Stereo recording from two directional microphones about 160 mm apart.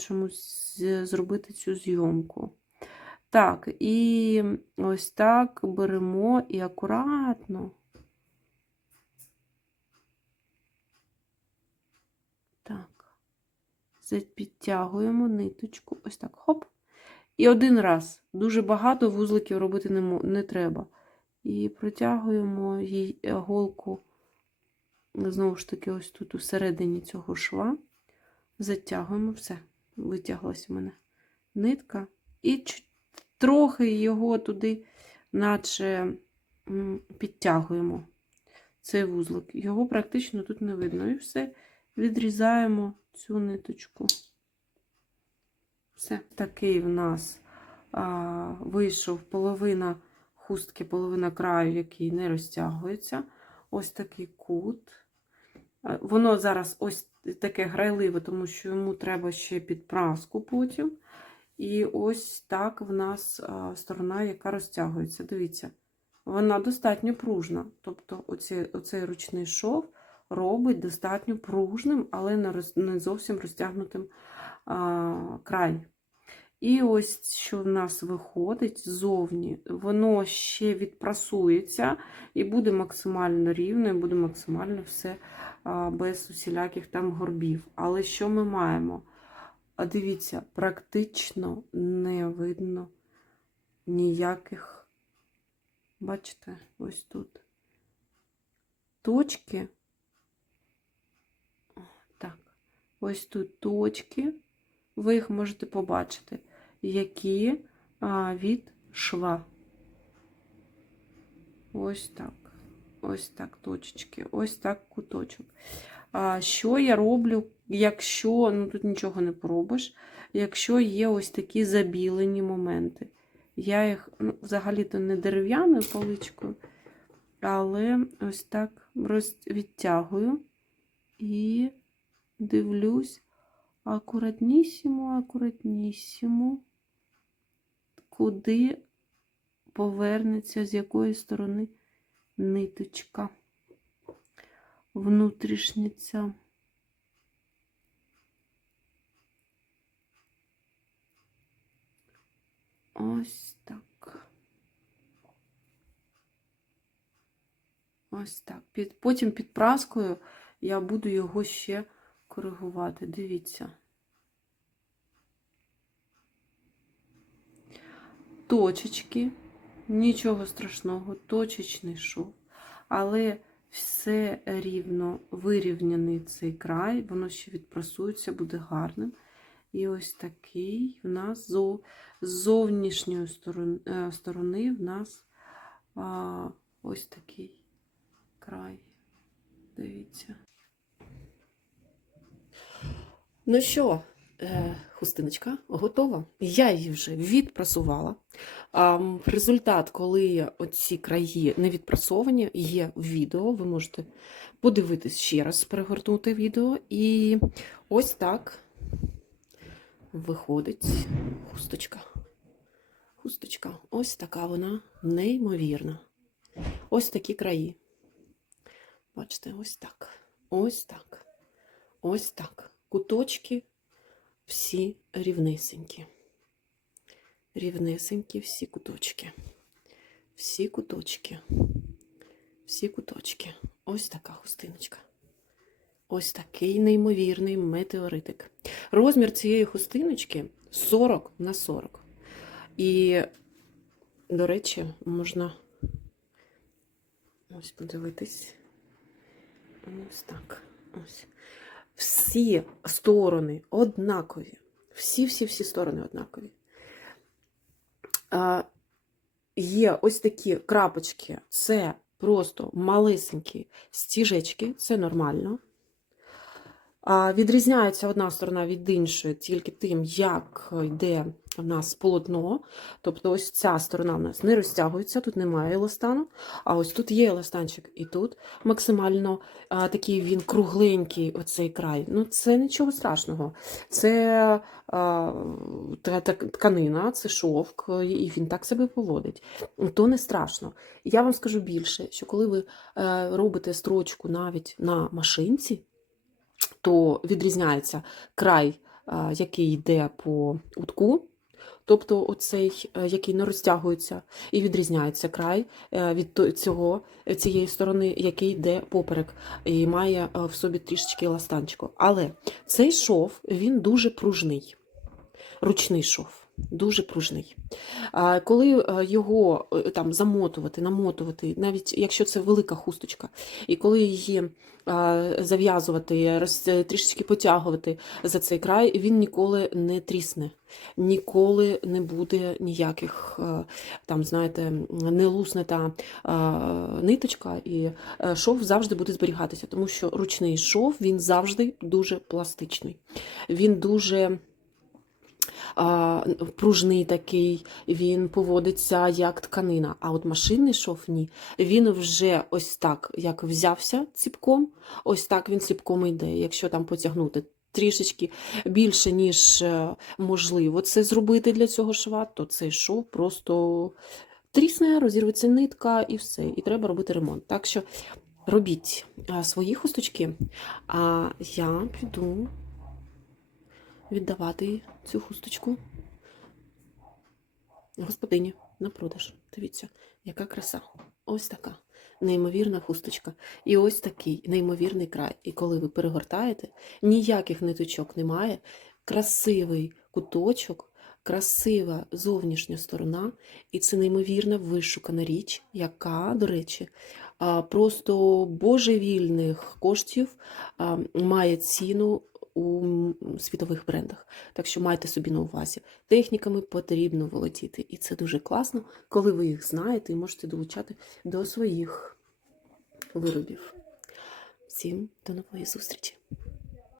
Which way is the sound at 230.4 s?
45° left (ahead or behind).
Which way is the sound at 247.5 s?
30° left (ahead or behind).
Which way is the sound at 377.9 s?
45° left (ahead or behind).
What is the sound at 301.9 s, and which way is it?
Speech, 25° left (ahead or behind).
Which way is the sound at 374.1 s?
45° left (ahead or behind).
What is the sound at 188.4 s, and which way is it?
Speech, centre (ahead or behind).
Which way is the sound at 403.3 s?
45° left (ahead or behind).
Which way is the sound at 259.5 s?
15° left (ahead or behind).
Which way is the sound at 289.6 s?
20° left (ahead or behind).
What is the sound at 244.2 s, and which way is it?
Speech, 40° left (ahead or behind).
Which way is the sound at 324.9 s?
30° left (ahead or behind).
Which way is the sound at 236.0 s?
55° left (ahead or behind).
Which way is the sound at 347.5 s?
30° left (ahead or behind).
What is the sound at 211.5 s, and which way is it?
Speech, 50° left (ahead or behind).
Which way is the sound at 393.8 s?
45° left (ahead or behind).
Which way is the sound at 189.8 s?
Centre (ahead or behind).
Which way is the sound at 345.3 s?
35° left (ahead or behind).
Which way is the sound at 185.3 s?
5° left (ahead or behind).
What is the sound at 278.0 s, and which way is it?
Speech, 30° left (ahead or behind).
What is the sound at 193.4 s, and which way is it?
Speech, 55° left (ahead or behind).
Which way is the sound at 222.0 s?
45° left (ahead or behind).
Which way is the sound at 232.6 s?
50° left (ahead or behind).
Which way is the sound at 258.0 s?
15° left (ahead or behind).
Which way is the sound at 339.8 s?
25° left (ahead or behind).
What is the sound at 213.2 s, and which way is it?
Speech, 50° left (ahead or behind).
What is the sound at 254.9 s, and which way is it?
Speech, 25° left (ahead or behind).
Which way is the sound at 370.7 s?
45° left (ahead or behind).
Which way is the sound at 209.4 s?
50° left (ahead or behind).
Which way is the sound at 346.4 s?
35° left (ahead or behind).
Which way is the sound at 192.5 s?
35° left (ahead or behind).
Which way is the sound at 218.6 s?
50° left (ahead or behind).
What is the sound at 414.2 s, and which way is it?
Speech, 45° left (ahead or behind).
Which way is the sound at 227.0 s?
55° left (ahead or behind).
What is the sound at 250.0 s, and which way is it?
Speech, 10° left (ahead or behind).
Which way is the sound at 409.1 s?
15° left (ahead or behind).